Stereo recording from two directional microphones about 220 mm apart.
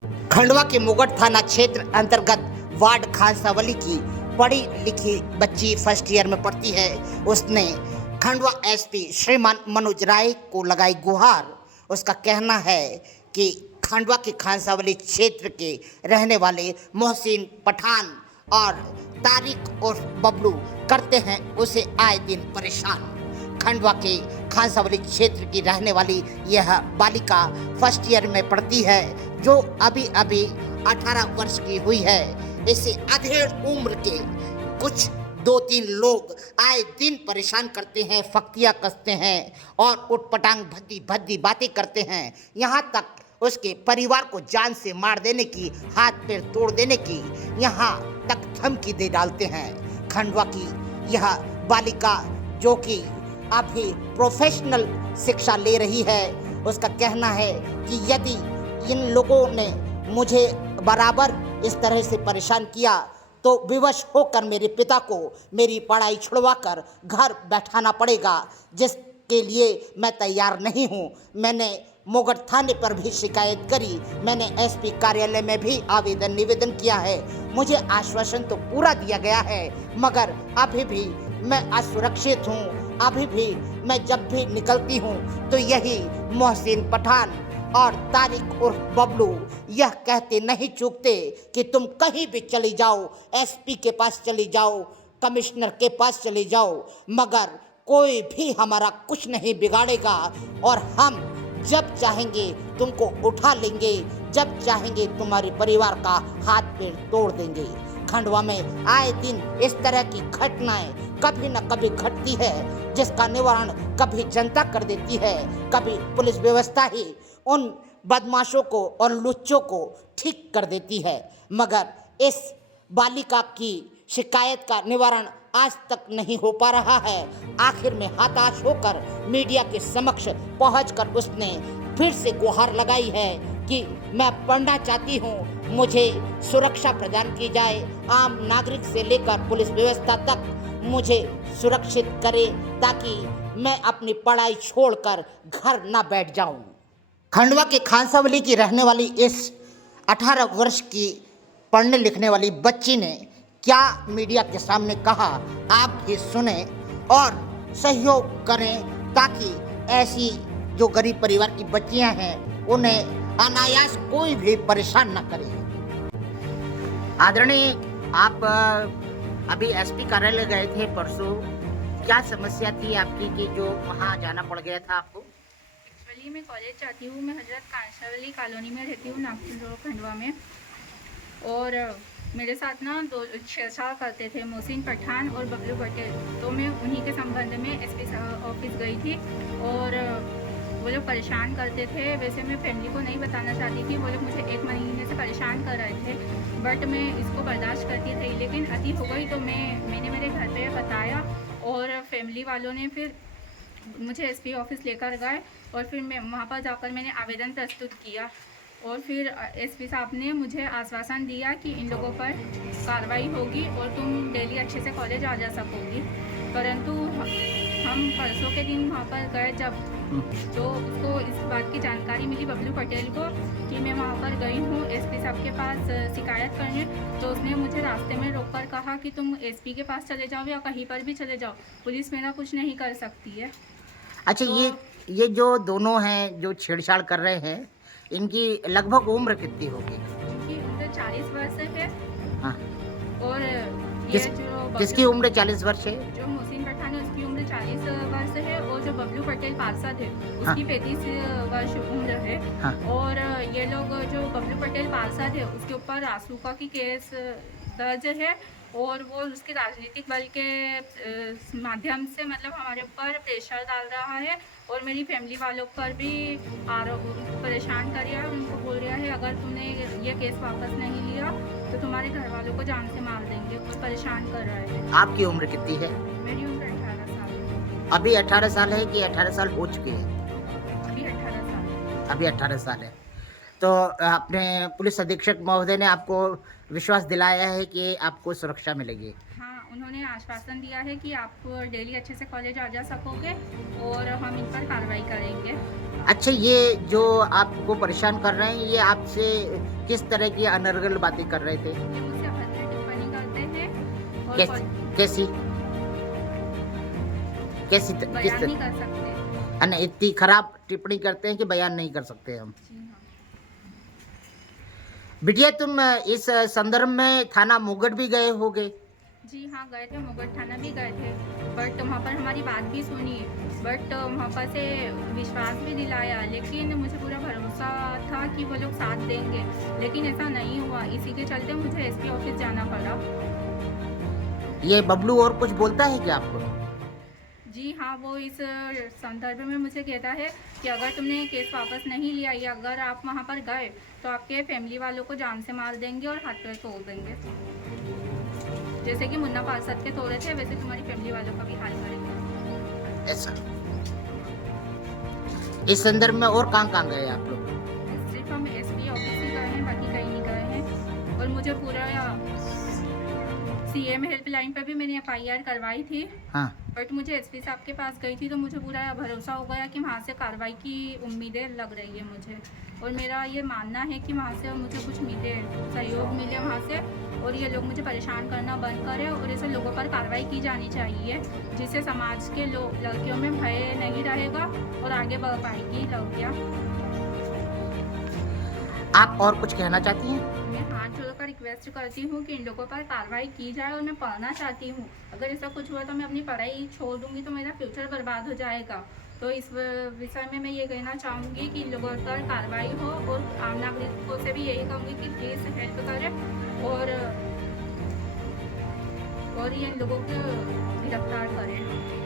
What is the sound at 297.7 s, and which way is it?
Speech, 15° left (ahead or behind).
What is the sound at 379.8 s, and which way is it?
A woman's voice, 20° left (ahead or behind).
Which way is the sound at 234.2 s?
10° left (ahead or behind).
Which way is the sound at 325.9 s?
20° left (ahead or behind).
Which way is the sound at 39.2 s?
5° right (ahead or behind).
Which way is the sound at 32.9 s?
40° right (ahead or behind).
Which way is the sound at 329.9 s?
20° left (ahead or behind).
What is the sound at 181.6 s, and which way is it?
Speech, 15° left (ahead or behind).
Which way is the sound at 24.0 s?
Centre (ahead or behind).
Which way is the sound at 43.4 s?
5° left (ahead or behind).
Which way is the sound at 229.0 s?
20° left (ahead or behind).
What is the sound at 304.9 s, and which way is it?
Speech, 15° left (ahead or behind).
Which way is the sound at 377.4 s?
20° left (ahead or behind).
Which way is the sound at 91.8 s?
30° left (ahead or behind).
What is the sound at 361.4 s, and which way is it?
A woman's voice, 20° left (ahead or behind).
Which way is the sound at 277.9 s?
15° left (ahead or behind).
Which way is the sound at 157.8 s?
10° left (ahead or behind).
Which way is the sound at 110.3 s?
25° left (ahead or behind).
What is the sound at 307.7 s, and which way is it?
Speech, 15° left (ahead or behind).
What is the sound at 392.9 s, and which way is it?
A woman's voice, 15° left (ahead or behind).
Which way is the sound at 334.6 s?
15° left (ahead or behind).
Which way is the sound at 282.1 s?
15° left (ahead or behind).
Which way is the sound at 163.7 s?
35° right (ahead or behind).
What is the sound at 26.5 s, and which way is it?
Speech, 30° right (ahead or behind).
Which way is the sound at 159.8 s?
10° right (ahead or behind).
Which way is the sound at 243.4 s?
20° left (ahead or behind).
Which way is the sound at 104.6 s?
25° left (ahead or behind).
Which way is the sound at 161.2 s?
20° right (ahead or behind).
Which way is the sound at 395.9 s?
20° left (ahead or behind).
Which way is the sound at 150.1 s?
10° right (ahead or behind).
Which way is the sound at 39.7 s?
25° right (ahead or behind).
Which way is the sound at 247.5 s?
20° left (ahead or behind).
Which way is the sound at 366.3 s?
15° left (ahead or behind).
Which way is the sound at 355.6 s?
15° left (ahead or behind).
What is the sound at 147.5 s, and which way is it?
A man's voice, 30° right (ahead or behind).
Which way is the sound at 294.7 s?
20° left (ahead or behind).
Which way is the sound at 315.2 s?
15° left (ahead or behind).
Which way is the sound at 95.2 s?
35° left (ahead or behind).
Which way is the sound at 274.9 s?
15° left (ahead or behind).